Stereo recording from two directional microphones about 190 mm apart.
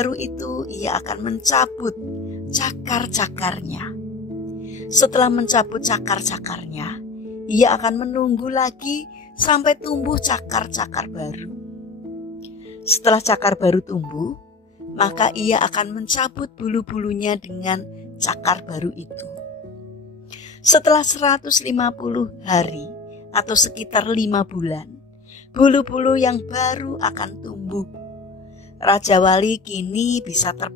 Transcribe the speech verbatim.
baru itu ia akan mencabut cakar-cakarnya. Setelah mencabut cakar-cakarnya, ia akan menunggu lagi sampai tumbuh cakar-cakar baru. Setelah cakar baru tumbuh, maka ia akan mencabut bulu-bulunya dengan cakar baru itu. Setelah seratus lima puluh hari atau sekitar lima bulan, bulu-bulu yang baru akan tumbuh. Raja Wali kini bisa terbang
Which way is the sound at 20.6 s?
40° left (ahead or behind).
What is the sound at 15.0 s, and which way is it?
Speech, 40° left (ahead or behind).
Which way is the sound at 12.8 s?
35° left (ahead or behind).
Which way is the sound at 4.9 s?
40° left (ahead or behind).